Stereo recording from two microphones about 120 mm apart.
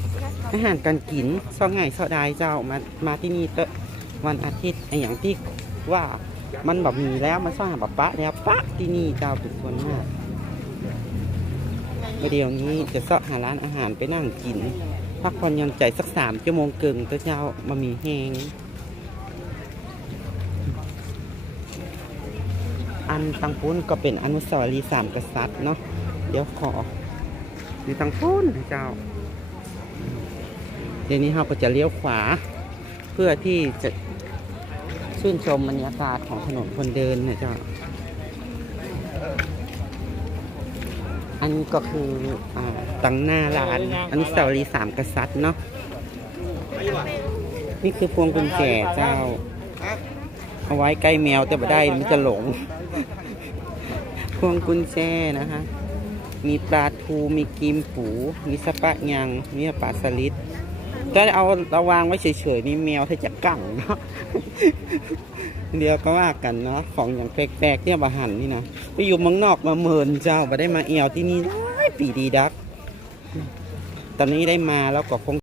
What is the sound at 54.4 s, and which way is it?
A man's voice, 45° right (ahead or behind).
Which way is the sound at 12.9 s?
55° right (ahead or behind).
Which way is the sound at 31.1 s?
60° right (ahead or behind).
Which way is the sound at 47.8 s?
90° right.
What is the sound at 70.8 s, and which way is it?
Speech, 90° right.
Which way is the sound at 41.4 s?
45° right (ahead or behind).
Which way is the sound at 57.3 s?
55° right (ahead or behind).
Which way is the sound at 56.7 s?
45° right (ahead or behind).